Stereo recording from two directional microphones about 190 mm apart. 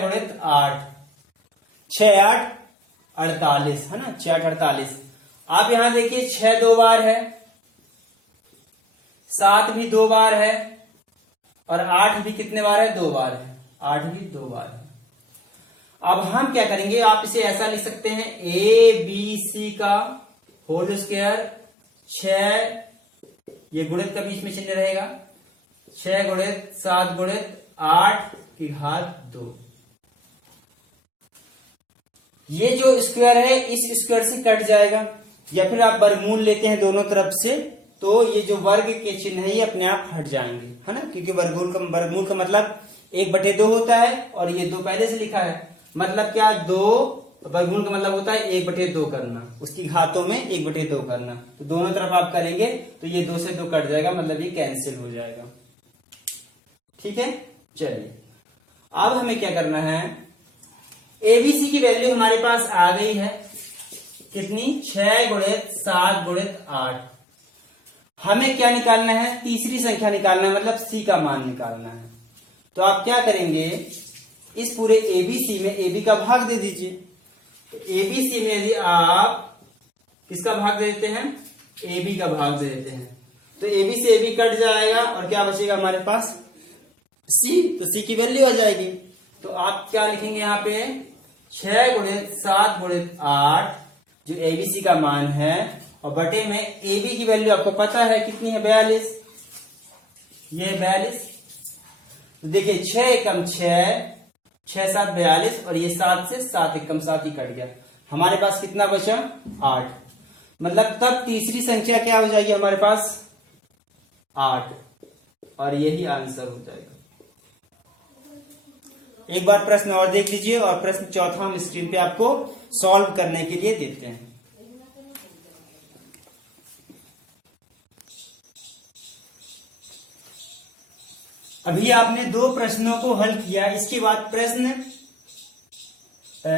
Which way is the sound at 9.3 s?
10° right (ahead or behind).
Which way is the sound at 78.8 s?
10° right (ahead or behind).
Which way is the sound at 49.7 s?
25° right (ahead or behind).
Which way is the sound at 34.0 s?
10° right (ahead or behind).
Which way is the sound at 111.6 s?
30° right (ahead or behind).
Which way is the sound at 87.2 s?
25° right (ahead or behind).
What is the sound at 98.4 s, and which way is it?
Speech, 5° right (ahead or behind).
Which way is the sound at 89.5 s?
10° right (ahead or behind).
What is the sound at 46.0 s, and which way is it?
Speech, 10° right (ahead or behind).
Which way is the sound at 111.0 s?
10° right (ahead or behind).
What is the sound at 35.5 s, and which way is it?
Speech, 25° right (ahead or behind).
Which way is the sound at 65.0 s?
10° right (ahead or behind).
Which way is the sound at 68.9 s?
10° right (ahead or behind).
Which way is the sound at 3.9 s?
30° right (ahead or behind).